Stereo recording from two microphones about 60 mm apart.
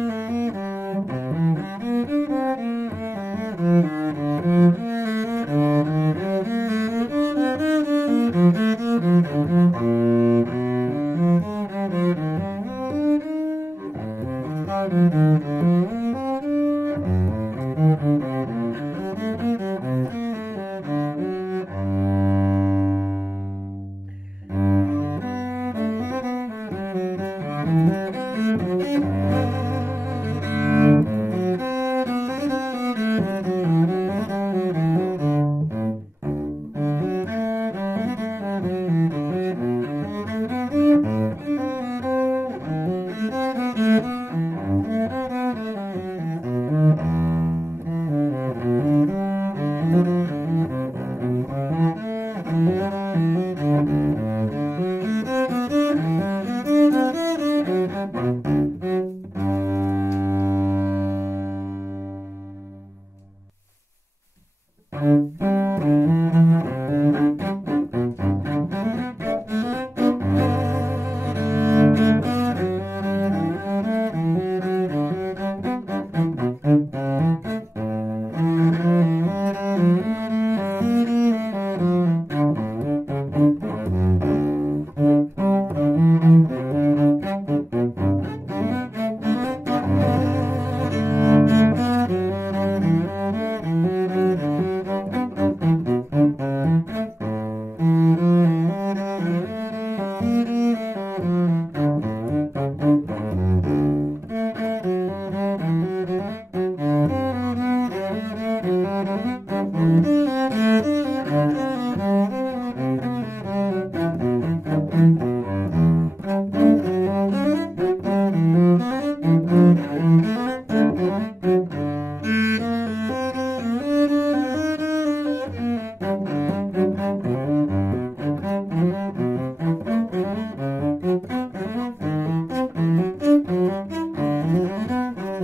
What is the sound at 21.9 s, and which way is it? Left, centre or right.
Double bass, right.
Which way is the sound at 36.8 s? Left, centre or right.
Right.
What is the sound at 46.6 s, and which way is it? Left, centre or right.
Double bass, right.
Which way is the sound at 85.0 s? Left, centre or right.
Right.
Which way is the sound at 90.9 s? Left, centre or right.
Right.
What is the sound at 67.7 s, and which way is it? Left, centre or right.
Cello, right.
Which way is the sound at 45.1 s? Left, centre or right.
Right.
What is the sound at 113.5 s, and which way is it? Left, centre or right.
Cello, right.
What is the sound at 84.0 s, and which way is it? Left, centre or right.
Double bass, right.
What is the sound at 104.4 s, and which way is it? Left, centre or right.
Cello, right.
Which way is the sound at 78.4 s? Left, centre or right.
Right.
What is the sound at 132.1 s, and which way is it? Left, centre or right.
Cello, right.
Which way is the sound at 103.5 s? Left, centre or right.
Right.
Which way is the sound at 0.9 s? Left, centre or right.
Right.